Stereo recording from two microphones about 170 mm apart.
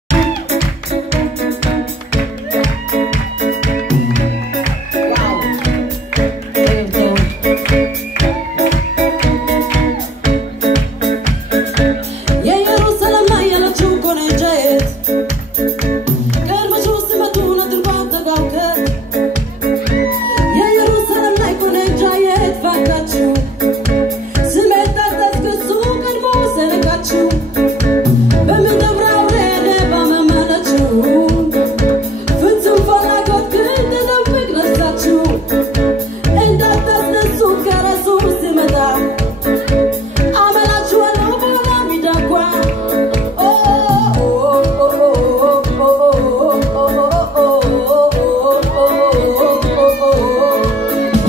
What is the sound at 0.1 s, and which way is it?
Music, 40° right (ahead or behind).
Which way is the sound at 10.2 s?
45° right (ahead or behind).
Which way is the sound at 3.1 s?
45° right (ahead or behind).